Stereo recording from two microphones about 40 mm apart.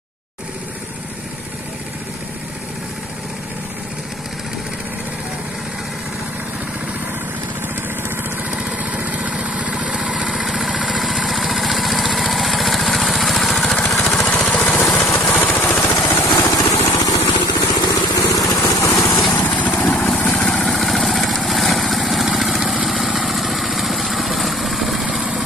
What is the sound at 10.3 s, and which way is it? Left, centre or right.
Engine, centre.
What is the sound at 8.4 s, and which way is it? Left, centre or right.
Vehicle, right.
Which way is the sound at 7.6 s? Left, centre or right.
Right.